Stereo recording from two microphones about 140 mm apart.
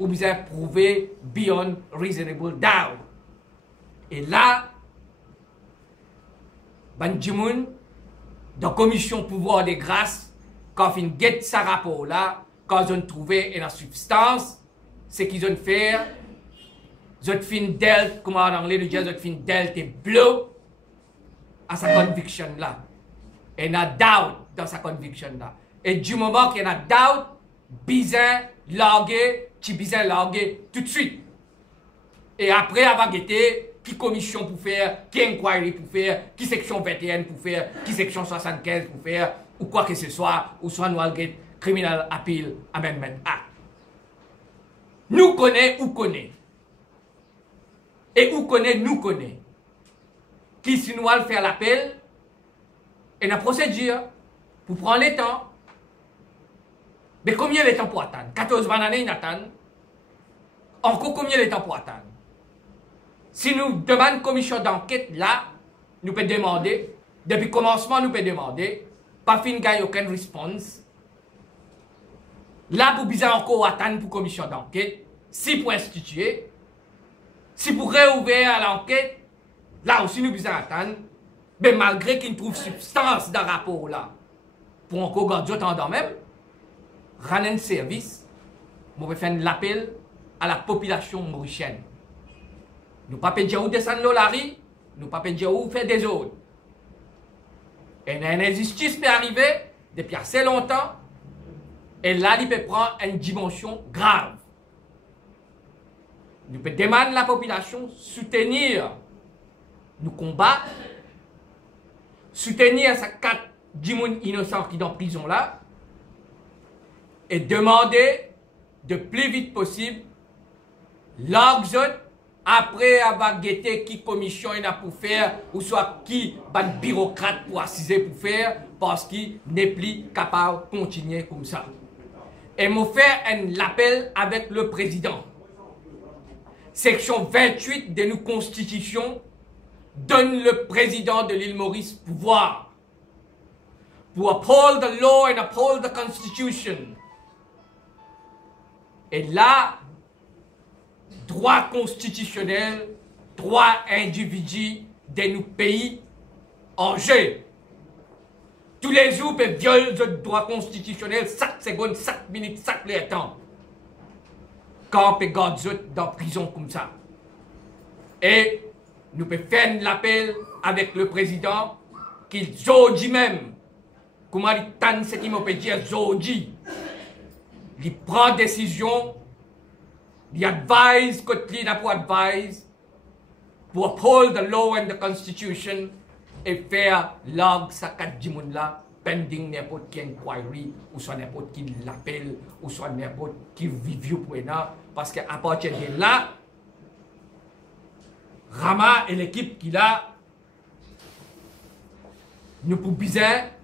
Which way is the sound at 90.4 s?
5° right (ahead or behind).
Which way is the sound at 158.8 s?
5° right (ahead or behind).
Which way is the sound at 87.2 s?
5° right (ahead or behind).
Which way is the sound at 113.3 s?
10° right (ahead or behind).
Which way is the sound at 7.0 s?
5° right (ahead or behind).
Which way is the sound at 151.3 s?
5° right (ahead or behind).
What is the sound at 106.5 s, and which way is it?
Speech, 5° right (ahead or behind).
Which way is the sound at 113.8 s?
5° right (ahead or behind).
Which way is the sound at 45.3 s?
5° right (ahead or behind).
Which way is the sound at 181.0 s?
5° right (ahead or behind).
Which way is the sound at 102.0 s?
5° right (ahead or behind).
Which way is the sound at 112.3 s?
5° right (ahead or behind).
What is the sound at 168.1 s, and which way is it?
A man's voice, 5° right (ahead or behind).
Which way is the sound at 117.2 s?
5° right (ahead or behind).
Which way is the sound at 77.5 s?
5° right (ahead or behind).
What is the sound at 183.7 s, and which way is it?
Speech, 5° right (ahead or behind).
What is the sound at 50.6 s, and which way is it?
Speech, 5° right (ahead or behind).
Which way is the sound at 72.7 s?
5° right (ahead or behind).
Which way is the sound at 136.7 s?
5° right (ahead or behind).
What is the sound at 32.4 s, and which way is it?
A man's voice, 5° right (ahead or behind).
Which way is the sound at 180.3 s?
5° right (ahead or behind).